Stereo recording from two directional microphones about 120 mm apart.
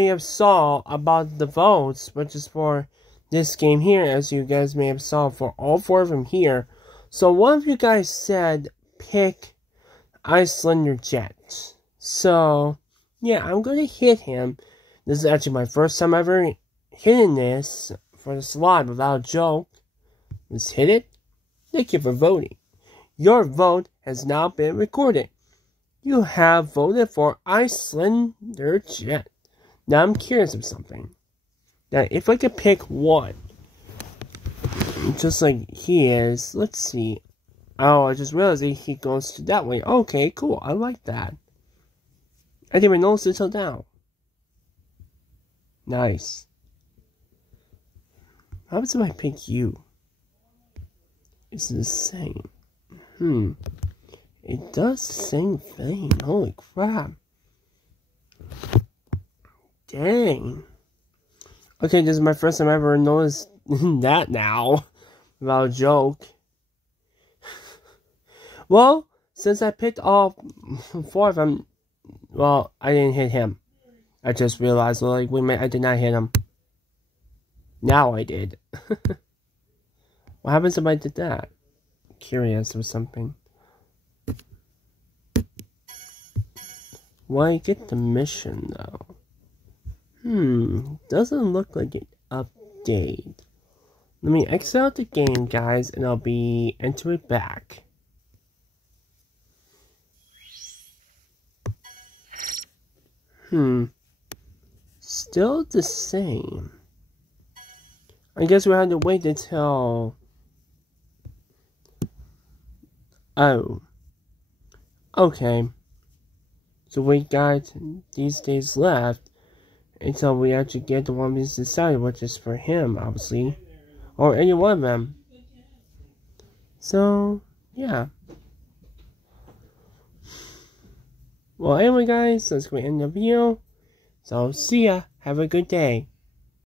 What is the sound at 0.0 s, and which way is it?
Speech, 35° left (ahead or behind).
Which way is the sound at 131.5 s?
40° left (ahead or behind).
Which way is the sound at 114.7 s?
40° left (ahead or behind).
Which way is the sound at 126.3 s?
30° left (ahead or behind).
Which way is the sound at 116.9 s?
40° left (ahead or behind).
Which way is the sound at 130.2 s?
35° left (ahead or behind).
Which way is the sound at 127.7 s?
40° left (ahead or behind).